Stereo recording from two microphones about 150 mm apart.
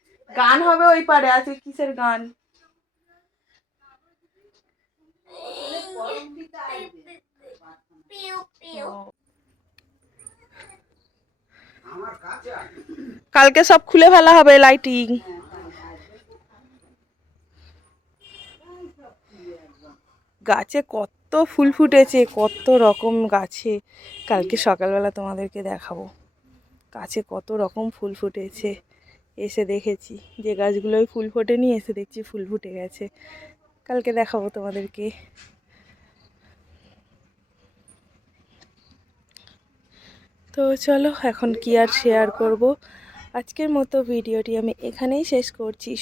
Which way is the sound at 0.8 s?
30° left (ahead or behind).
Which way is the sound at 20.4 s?
5° right (ahead or behind).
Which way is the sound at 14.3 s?
5° right (ahead or behind).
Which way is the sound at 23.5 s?
10° left (ahead or behind).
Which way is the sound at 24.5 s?
5° right (ahead or behind).